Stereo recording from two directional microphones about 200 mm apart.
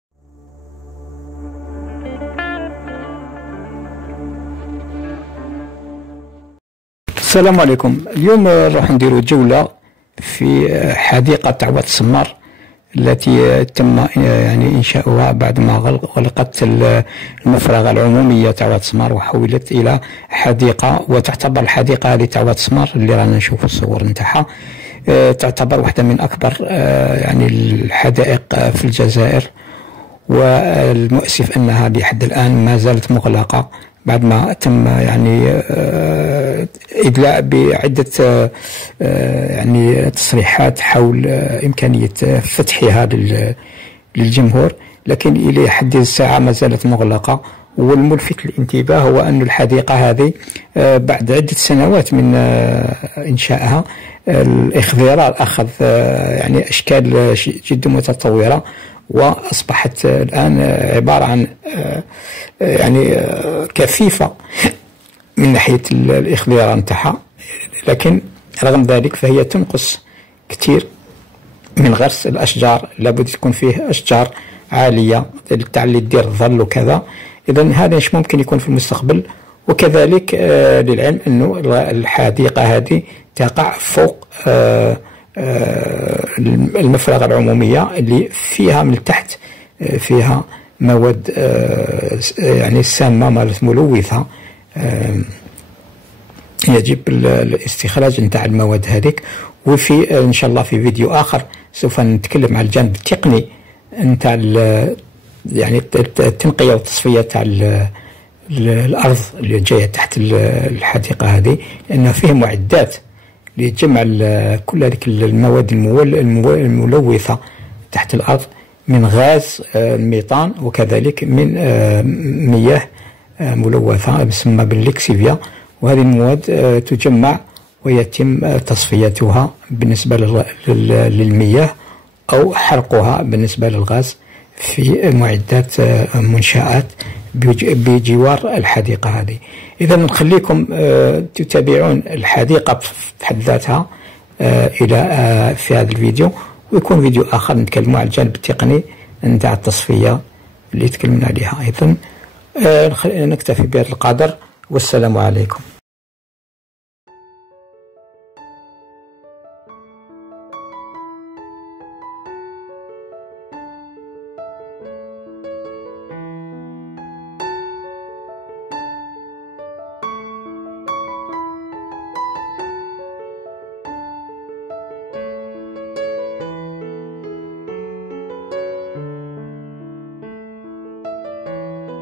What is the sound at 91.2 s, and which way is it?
Speech, 40° left (ahead or behind).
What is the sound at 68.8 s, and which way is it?
Speech, 35° left (ahead or behind).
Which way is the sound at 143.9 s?
40° left (ahead or behind).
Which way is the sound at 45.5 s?
45° left (ahead or behind).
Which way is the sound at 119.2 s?
40° left (ahead or behind).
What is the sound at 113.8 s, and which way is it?
Speech, 40° left (ahead or behind).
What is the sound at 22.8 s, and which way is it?
Speech, 50° left (ahead or behind).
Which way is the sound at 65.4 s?
40° left (ahead or behind).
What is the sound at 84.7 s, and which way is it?
Speech, 40° left (ahead or behind).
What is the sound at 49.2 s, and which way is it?
Speech, 45° left (ahead or behind).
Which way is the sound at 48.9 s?
25° left (ahead or behind).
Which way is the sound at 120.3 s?
20° left (ahead or behind).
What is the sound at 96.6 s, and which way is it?
Speech, 40° left (ahead or behind).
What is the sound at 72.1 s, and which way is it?
Speech, 40° left (ahead or behind).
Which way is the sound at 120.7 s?
40° left (ahead or behind).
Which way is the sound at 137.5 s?
40° left (ahead or behind).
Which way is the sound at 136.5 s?
40° left (ahead or behind).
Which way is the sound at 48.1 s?
45° left (ahead or behind).